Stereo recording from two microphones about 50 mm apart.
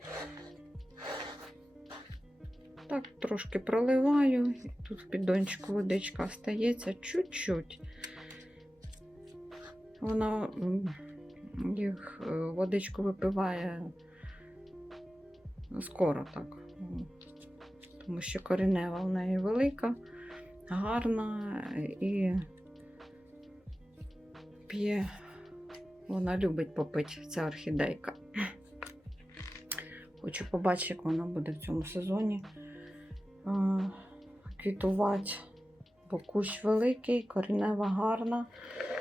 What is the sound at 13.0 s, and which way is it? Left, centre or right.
Speech, centre.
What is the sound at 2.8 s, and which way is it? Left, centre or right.
Speech, right.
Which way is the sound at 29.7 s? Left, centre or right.
Right.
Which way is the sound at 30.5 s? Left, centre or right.
Right.